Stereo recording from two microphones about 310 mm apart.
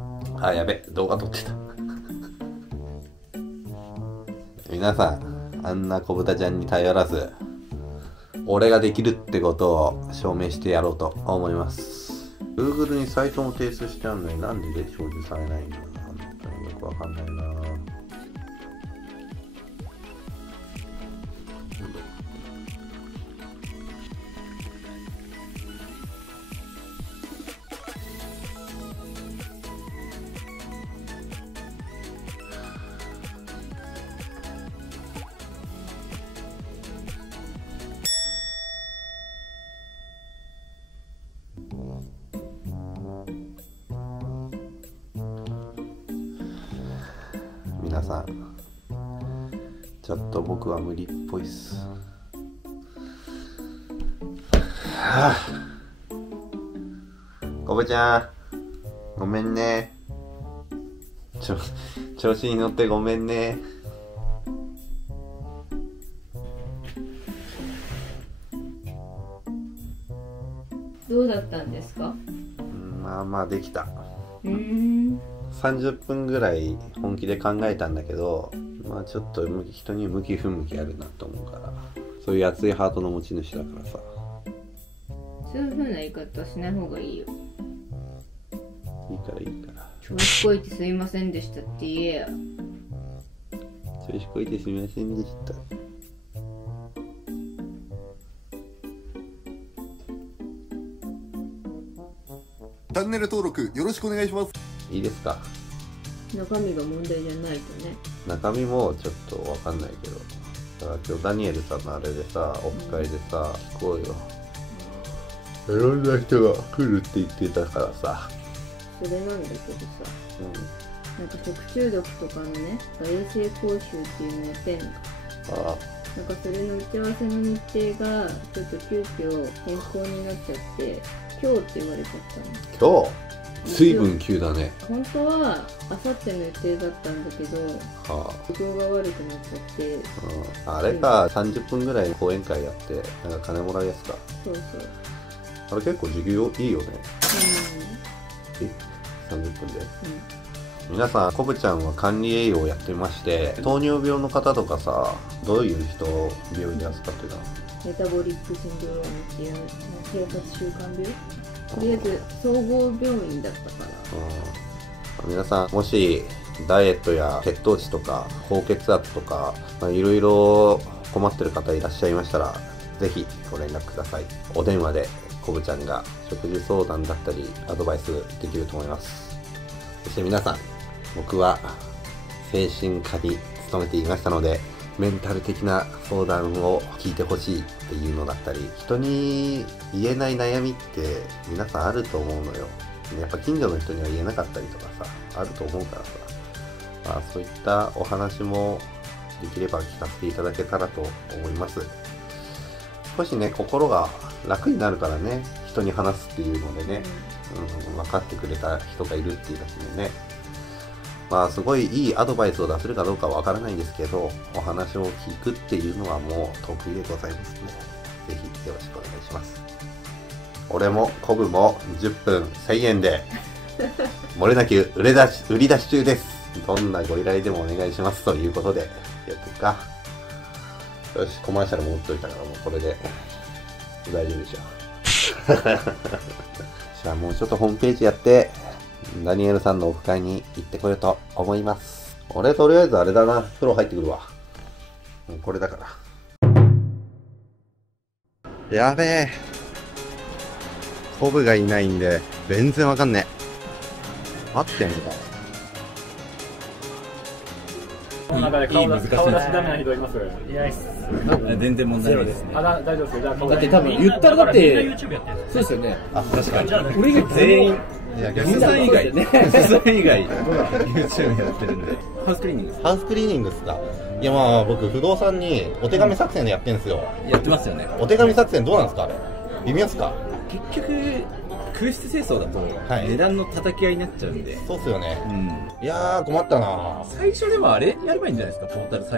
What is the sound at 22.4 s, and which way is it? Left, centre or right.
Music, centre.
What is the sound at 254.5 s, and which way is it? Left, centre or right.
Speech, centre.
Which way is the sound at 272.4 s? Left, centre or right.
Centre.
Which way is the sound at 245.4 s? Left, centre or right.
Centre.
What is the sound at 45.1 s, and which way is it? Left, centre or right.
Music, centre.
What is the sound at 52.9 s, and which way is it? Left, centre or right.
Music, centre.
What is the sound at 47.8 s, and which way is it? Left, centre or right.
Speech, centre.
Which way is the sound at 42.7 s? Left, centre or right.
Centre.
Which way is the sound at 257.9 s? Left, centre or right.
Centre.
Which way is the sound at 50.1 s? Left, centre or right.
Centre.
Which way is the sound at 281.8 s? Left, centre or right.
Centre.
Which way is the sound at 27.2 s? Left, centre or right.
Centre.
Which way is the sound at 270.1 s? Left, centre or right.
Centre.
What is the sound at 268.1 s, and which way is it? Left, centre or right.
A man's voice, centre.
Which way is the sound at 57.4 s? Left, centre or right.
Centre.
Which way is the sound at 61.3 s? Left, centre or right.
Centre.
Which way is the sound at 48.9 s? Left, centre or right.
Centre.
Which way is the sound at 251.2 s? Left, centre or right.
Centre.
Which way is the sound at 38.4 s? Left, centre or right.
Left.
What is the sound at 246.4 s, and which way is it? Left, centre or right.
Music, centre.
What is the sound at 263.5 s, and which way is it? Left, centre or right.
Speech, left.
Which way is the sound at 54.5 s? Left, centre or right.
Centre.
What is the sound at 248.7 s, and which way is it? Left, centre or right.
Speech, centre.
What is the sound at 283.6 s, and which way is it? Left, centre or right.
A man's voice, centre.